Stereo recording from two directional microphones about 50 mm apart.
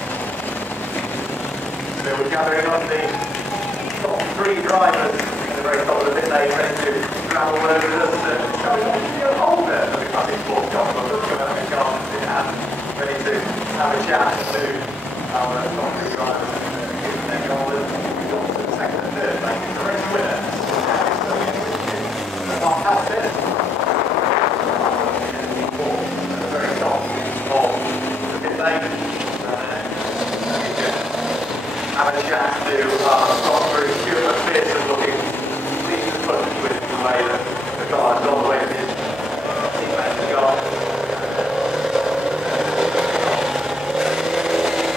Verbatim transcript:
So we're gathering up the top three drivers at the very top of the pit lane, ready to travel over with us, uh, showing off the older of the classic sports car, but we're going to have a car in hand, ready to have a chat to our top three drivers and uh, give them their goals. We've got the second and third lane, the race winner. Mark Halstead. At the very top of the pit lane. Have a chat to our top three, Stuart McPherson, looking pleased and pleasant with the way that the car has gone away with his teammate, the car.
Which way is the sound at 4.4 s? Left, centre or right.
Centre.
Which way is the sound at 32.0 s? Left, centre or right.
Centre.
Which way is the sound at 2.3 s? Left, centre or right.
Centre.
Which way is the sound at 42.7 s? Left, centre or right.
Centre.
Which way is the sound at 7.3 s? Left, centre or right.
Centre.